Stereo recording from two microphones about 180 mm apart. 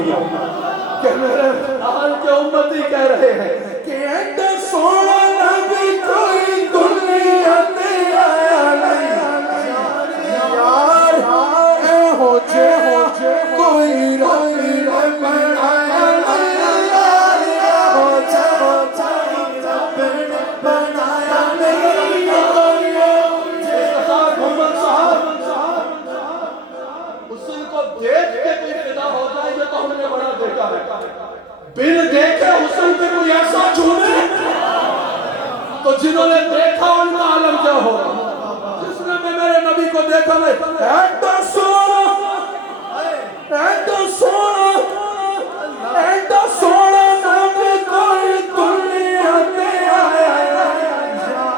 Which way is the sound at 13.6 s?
35° right (ahead or behind).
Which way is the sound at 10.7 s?
30° right (ahead or behind).